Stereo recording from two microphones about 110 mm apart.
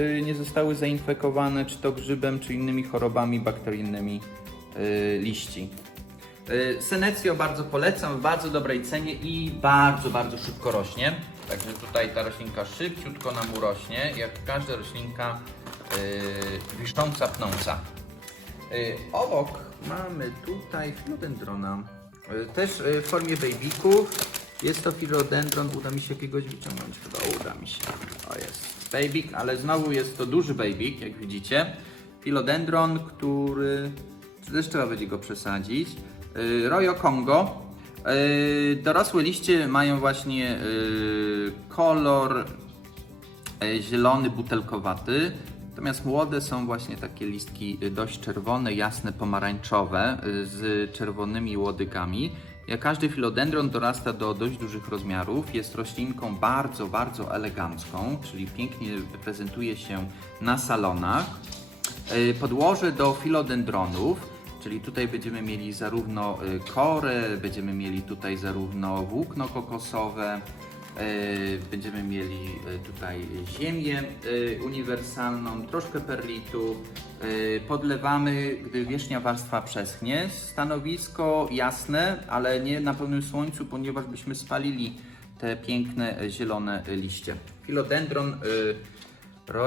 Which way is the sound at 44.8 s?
Centre (ahead or behind).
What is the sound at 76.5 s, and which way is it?
Speech, centre (ahead or behind).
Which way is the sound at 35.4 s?
5° left (ahead or behind).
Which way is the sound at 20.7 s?
30° left (ahead or behind).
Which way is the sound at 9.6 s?
20° right (ahead or behind).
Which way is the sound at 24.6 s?
30° left (ahead or behind).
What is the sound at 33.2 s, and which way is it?
Speech, 25° left (ahead or behind).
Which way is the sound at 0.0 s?
10° left (ahead or behind).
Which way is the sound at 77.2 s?
15° left (ahead or behind).